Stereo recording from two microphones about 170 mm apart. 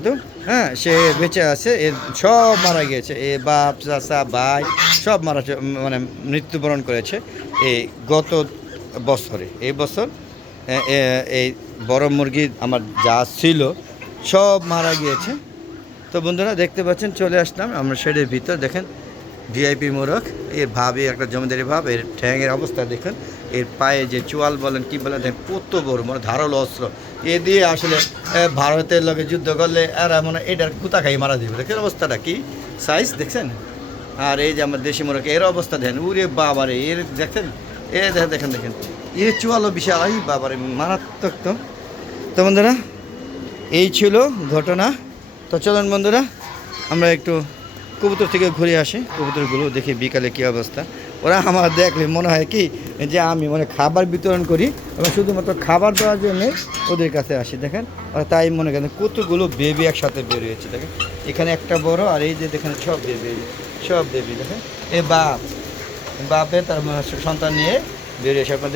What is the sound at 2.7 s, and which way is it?
Speech, 5° left (ahead or behind).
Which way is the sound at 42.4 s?
15° right (ahead or behind).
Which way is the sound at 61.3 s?
5° left (ahead or behind).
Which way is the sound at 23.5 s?
5° right (ahead or behind).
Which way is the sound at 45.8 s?
Centre (ahead or behind).